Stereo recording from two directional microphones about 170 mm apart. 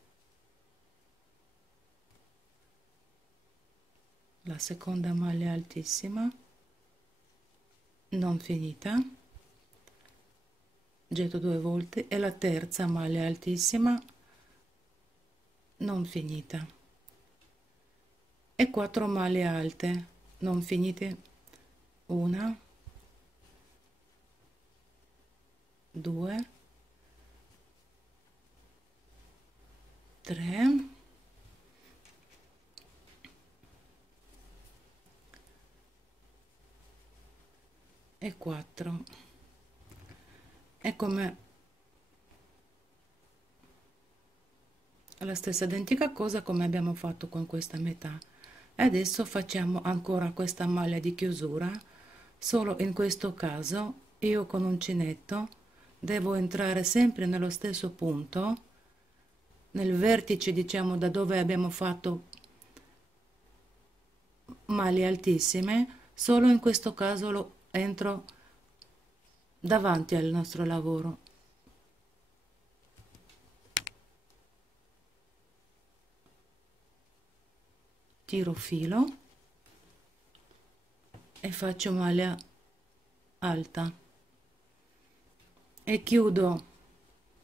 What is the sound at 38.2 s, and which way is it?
Speech, centre (ahead or behind).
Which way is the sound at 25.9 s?
Centre (ahead or behind).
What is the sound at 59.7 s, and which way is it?
Speech, 5° right (ahead or behind).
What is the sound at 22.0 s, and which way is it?
Speech, centre (ahead or behind).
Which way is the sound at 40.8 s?
Centre (ahead or behind).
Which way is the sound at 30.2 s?
Centre (ahead or behind).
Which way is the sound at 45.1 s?
5° right (ahead or behind).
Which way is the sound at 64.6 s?
5° right (ahead or behind).